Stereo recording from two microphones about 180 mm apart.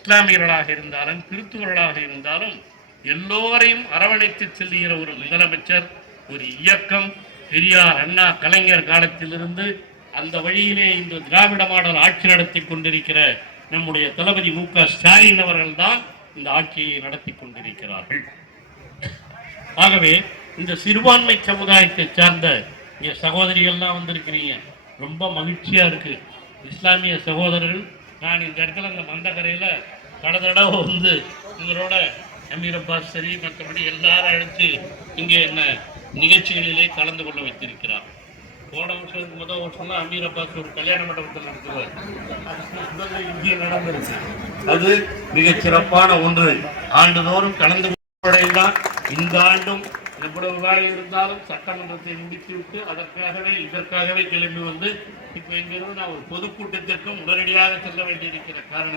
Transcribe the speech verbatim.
இஸ்லாமியர்களாக இருந்தாலும் கிறிஸ்துவர்களாக இருந்தாலும் எல்லோரையும் அரவணைத்து செல்லுகிற ஒரு முதலமைச்சர், ஒரு இயக்கம் பெரியார் அண்ணா கலைஞர் காலத்திலிருந்து அந்த வழியிலே இன்று திராவிட மாடல் ஆட்சி நடத்தி கொண்டிருக்கிற நம்முடைய தளபதி மு க ஸ்டாலின் அவர்கள் தான் இந்த ஆட்சியை நடத்தி கொண்டிருக்கிறார்கள். ஆகவே இந்த சிறுபான்மை சமுதாயத்தை சார்ந்த இங்கே சகோதரிகள்லாம் வந்திருக்கிறீங்க, ரொம்ப மகிழ்ச்சியா இருக்கு. இஸ்லாமிய சகோதரர்கள், நான் இந்த இடத்துல இந்த மந்தக்கரையில் தட தடவை வந்து உங்களோட அமீர் அப்பாஸ் சரி மற்றபடி எல்லாரும் அழைத்து இங்கே என்ன நிகழ்ச்சிகளிலே கலந்து கொள்ள வைத்திருக்கிறார். போன வருஷம் முதல் வருஷம் தான் அமீர் அப்பாஸ் ஒரு கல்யாண மண்டபத்தில் நடத்துவார், இங்கே நடந்துருச்சு. அது மிகச்சிறப்பான ஒன்று. ஆண்டுதோறும் கலந்து கொள்ளதான் இந்த ஆண்டும் எவ்வளவு வேலை இருந்தாலும் சட்டமன்றத்தை முடித்துவிட்டு அதற்காகவே இதற்காகவே கிளம்பி வந்து இப்போ இங்கிருந்து நான் ஒரு பொதுக்கூட்டத்திற்கும் உடனடியாக செல்ல வேண்டியிருக்கிற காரணம்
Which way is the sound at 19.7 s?
30° left (ahead or behind).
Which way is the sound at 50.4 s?
20° left (ahead or behind).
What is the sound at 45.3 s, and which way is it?
A man's voice, 25° left (ahead or behind).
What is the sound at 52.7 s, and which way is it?
A man's voice, 20° left (ahead or behind).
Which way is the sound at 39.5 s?
40° left (ahead or behind).